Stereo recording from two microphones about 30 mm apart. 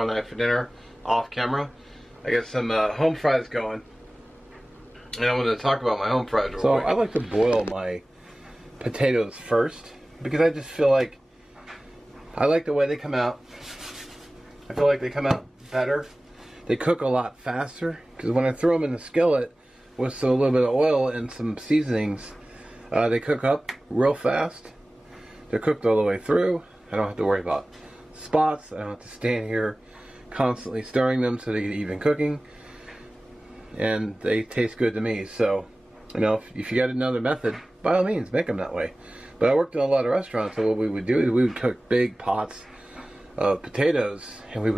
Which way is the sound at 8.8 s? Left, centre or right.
Right.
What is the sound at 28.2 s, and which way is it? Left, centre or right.
Speech, right.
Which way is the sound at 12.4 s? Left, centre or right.
Right.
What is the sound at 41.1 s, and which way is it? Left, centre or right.
Speech, right.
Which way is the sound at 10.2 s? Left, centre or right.
Centre.